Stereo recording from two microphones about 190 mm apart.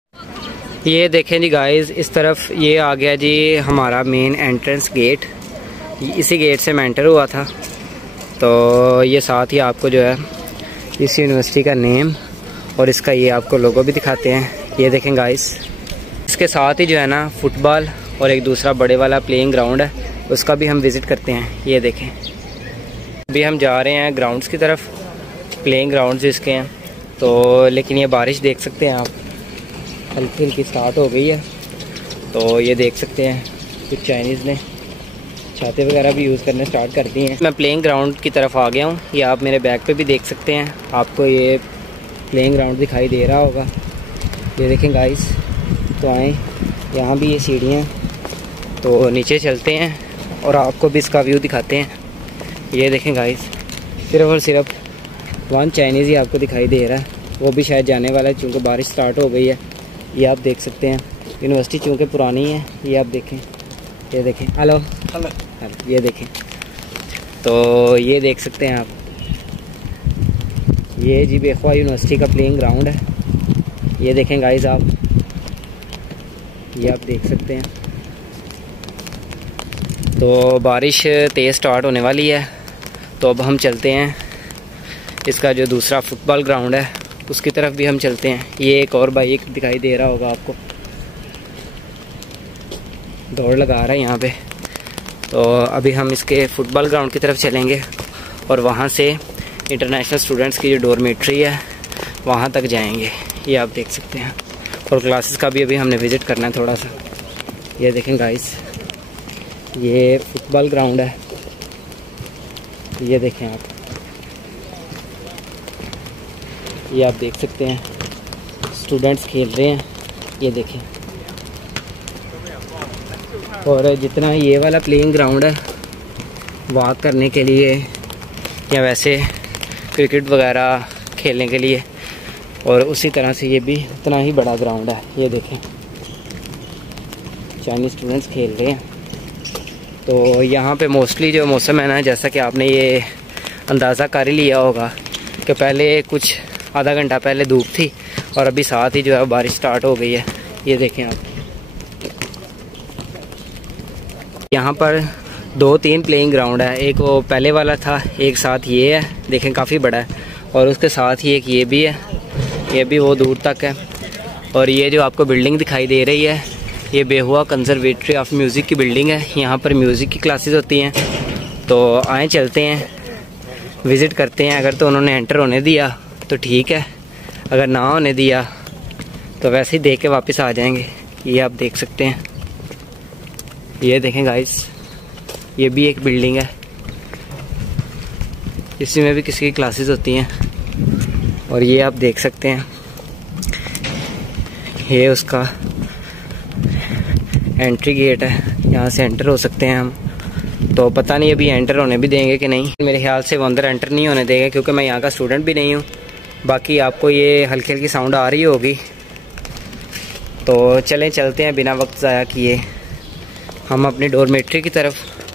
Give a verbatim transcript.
ये देखें जी गाइस, इस तरफ ये आ गया जी हमारा मेन एंट्रेंस गेट। इसी गेट से मैं एंटर हुआ था। तो ये साथ ही आपको जो है इस यूनिवर्सिटी का नेम और इसका ये आपको लोगो भी दिखाते हैं। ये देखें गाइस, इसके साथ ही जो है ना फुटबॉल और एक दूसरा बड़े वाला प्लेइंग ग्राउंड है, उसका भी हम विज़िट करते हैं। ये देखें, अभी हम जा रहे हैं ग्राउंड्स की तरफ, प्लेइंग ग्राउंड्स इसके हैं। तो लेकिन ये बारिश देख सकते हैं आप, हल्की हल्की स्टार्ट हो गई है। तो ये देख सकते हैं कुछ चाइनीज़ ने छाते वगैरह भी यूज़ करने स्टार्ट कर दी हैं। मैं प्लेइंग ग्राउंड की तरफ आ गया हूँ। ये आप मेरे बैग पे भी देख सकते हैं, आपको ये प्लेइंग ग्राउंड दिखाई दे रहा होगा। ये देखें गाइस, तो आएँ, यहाँ भी ये सीढ़ियाँ, तो नीचे चलते हैं और आपको भी इसका व्यू दिखाते हैं। ये देखें गाइस, सिर्फ और सिर्फ वन चाइनीज़ ही आपको दिखाई दे रहा है, वो भी शायद जाने वाला है चूँकि बारिश स्टार्ट हो गई है। ये आप देख सकते हैं, यूनिवर्सिटी चूँकि पुरानी है। ये आप देखें, ये देखें, हेलो हेलो, ये देखें, तो ये देख सकते हैं आप, ये जी बेख्वा यूनिवर्सिटी का प्लेइंग ग्राउंड है। ये देखें गाइस आप, ये आप देख सकते हैं। तो बारिश तेज़ स्टार्ट होने वाली है, तो अब हम चलते हैं इसका जो दूसरा फुटबॉल ग्राउंड है उसकी तरफ भी हम चलते हैं। ये एक और बाइक दिखाई दे रहा होगा आपको, दौड़ लगा रहा है यहाँ पे। तो अभी हम इसके फुटबॉल ग्राउंड की तरफ चलेंगे और वहाँ से इंटरनेशनल स्टूडेंट्स की जो डॉर्मेट्री है वहाँ तक जाएंगे। ये आप देख सकते हैं, और क्लासेस का भी अभी हमने विज़िट करना है थोड़ा सा। ये देखें गाइस, ये फुटबॉल ग्राउंड है। ये देखें आप, ये आप देख सकते हैं स्टूडेंट्स खेल रहे हैं। ये देखें, और जितना ये वाला प्लेइंग ग्राउंड है वॉक करने के लिए या वैसे क्रिकेट वगैरह खेलने के लिए, और उसी तरह से ये भी इतना ही बड़ा ग्राउंड है। ये देखें, चाइनीज़ स्टूडेंट्स खेल रहे हैं। तो यहाँ पे मोस्टली जो मौसम है ना, जैसा कि आपने ये अंदाज़ा कर ही लिया होगा कि पहले कुछ आधा घंटा पहले धूप थी और अभी साथ ही जो है बारिश स्टार्ट हो गई है। ये देखें आप, यहाँ पर दो तीन प्लेइंग ग्राउंड है। एक वो पहले वाला था, एक साथ ये है, देखें काफ़ी बड़ा है, और उसके साथ ही एक ये भी है, ये भी वो दूर तक है। और ये जो आपको बिल्डिंग दिखाई दे रही है, ये बेहुआ कंजर्वेटरी ऑफ म्यूज़िक की बिल्डिंग है। यहाँ पर म्यूज़िक की क्लासेस होती हैं। तो आए चलते हैं, विज़िट करते हैं। अगर तो उन्होंने एंटर होने दिया तो ठीक है, अगर ना होने दिया तो वैसे ही देख के वापस आ जाएंगे। ये आप देख सकते हैं, ये देखें गाइस, ये भी एक बिल्डिंग है, इसी में भी किसी की क्लासेस होती हैं। और ये आप देख सकते हैं, ये उसका एंट्री गेट है, यहाँ से एंटर हो सकते हैं हम। तो पता नहीं अभी एंटर होने भी देंगे कि नहीं, मेरे ख्याल से वो अंदर एंटर नहीं होने देंगे क्योंकि मैं यहाँ का स्टूडेंट भी नहीं हूँ। बाकी आपको ये हल्की हल्की साउंड आ रही होगी। तो चलें चलते हैं बिना वक्त ज़ाया किए हम अपनी डॉर्मेट्री की तरफ।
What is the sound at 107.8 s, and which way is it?
Speech, 50° left (ahead or behind).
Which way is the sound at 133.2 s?
50° left (ahead or behind).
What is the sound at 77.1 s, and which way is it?
Speech, 55° left (ahead or behind).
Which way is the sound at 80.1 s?
20° left (ahead or behind).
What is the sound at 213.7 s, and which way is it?
Speech, 10° right (ahead or behind).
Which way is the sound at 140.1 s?
50° left (ahead or behind).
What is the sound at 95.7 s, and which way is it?
Speech, 5° right (ahead or behind).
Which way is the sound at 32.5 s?
Centre (ahead or behind).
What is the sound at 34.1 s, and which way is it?
Speech, 40° left (ahead or behind).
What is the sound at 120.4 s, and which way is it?
Speech, 30° left (ahead or behind).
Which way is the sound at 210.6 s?
15° right (ahead or behind).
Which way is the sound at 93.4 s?
50° left (ahead or behind).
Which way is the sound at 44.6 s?
50° left (ahead or behind).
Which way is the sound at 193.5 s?
10° right (ahead or behind).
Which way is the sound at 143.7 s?
5° right (ahead or behind).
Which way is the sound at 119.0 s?
30° left (ahead or behind).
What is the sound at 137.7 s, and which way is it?
Speech, 30° left (ahead or behind).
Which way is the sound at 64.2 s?
55° left (ahead or behind).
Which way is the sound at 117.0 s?
35° left (ahead or behind).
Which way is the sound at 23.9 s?
10° right (ahead or behind).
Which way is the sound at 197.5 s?
10° right (ahead or behind).